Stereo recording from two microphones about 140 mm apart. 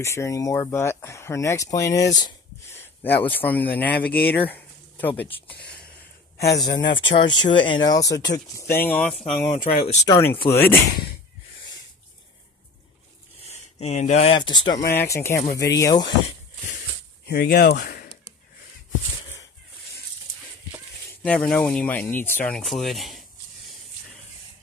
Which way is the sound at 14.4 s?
30° left (ahead or behind).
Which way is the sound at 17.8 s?
90° left.